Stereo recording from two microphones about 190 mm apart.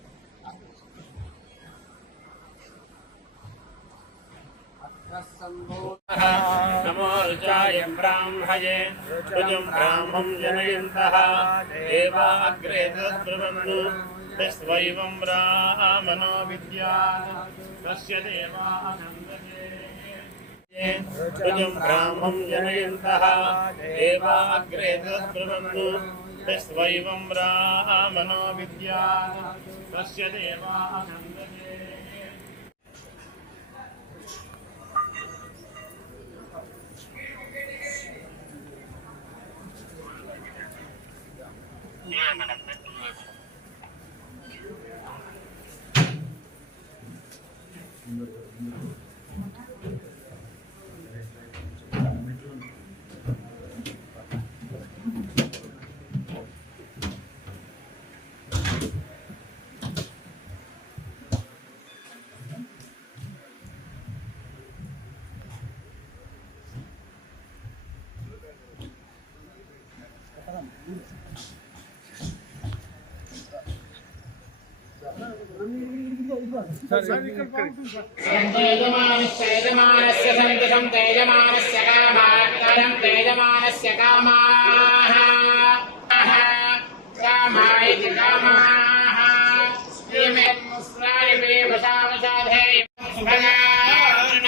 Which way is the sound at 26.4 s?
50° right (ahead or behind).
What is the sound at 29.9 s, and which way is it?
Speech, 45° right (ahead or behind).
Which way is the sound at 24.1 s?
35° right (ahead or behind).